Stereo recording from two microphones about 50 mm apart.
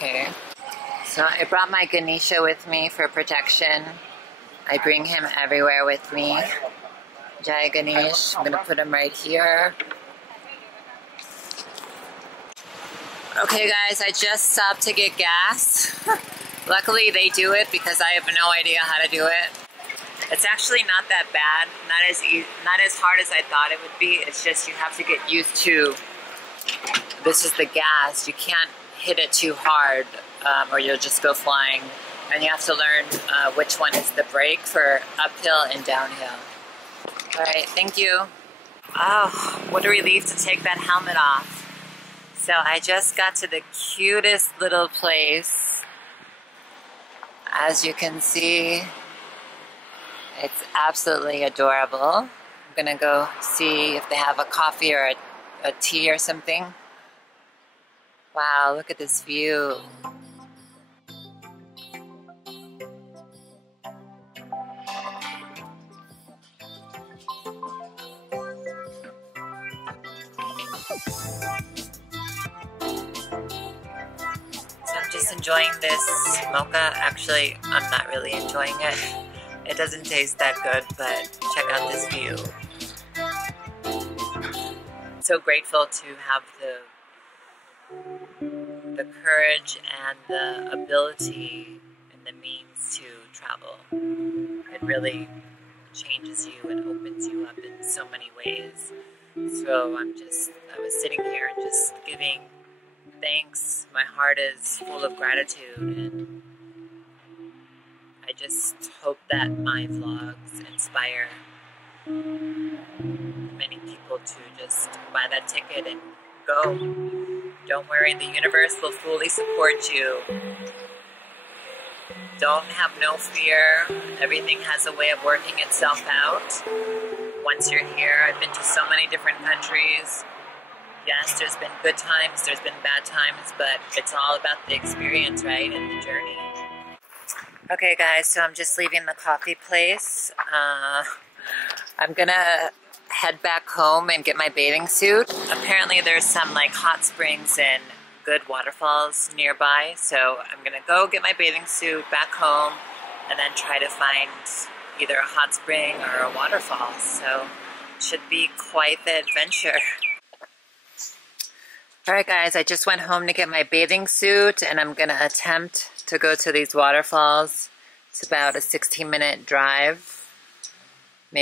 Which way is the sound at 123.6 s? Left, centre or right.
Right.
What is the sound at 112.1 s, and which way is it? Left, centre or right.
Speech, centre.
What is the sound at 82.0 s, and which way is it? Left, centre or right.
Music, centre.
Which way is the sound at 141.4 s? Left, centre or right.
Left.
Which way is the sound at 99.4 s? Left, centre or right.
Centre.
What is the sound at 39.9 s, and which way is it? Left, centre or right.
Speech, centre.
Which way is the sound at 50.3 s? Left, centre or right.
Centre.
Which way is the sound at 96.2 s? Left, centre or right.
Centre.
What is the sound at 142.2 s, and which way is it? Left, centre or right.
Speech, centre.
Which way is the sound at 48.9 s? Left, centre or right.
Left.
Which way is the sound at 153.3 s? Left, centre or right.
Centre.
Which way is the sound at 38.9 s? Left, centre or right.
Centre.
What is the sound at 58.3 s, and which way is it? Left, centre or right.
Speech, centre.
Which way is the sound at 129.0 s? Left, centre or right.
Centre.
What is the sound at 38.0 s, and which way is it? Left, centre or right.
Speech, right.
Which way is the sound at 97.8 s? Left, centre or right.
Centre.